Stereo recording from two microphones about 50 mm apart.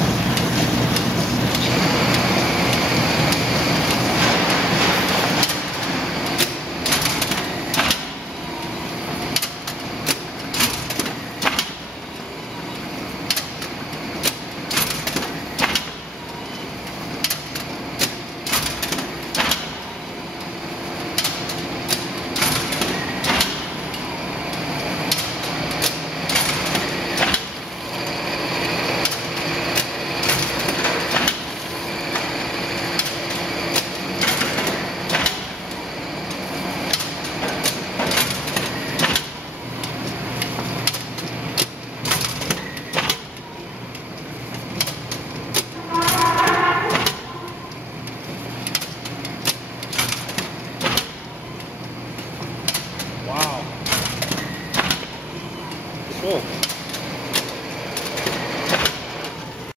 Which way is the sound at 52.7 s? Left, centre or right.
Right.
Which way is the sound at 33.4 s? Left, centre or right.
Centre.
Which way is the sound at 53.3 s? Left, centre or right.
Right.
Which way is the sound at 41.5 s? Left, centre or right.
Centre.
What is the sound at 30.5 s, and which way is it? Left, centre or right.
Train, centre.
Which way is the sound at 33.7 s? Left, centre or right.
Left.